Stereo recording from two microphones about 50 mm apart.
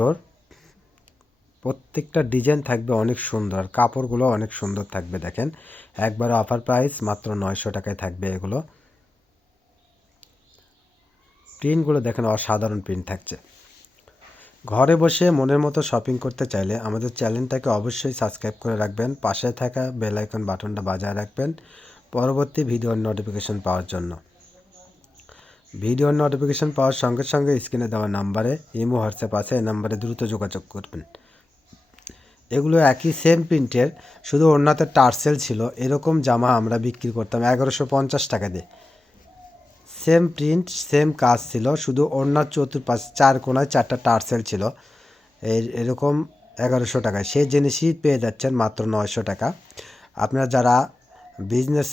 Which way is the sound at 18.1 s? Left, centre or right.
Left.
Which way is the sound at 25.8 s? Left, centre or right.
Centre.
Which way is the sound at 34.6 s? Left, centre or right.
Centre.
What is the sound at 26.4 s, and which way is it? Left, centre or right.
Speech, centre.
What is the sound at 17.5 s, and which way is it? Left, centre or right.
Speech, centre.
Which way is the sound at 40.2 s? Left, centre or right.
Centre.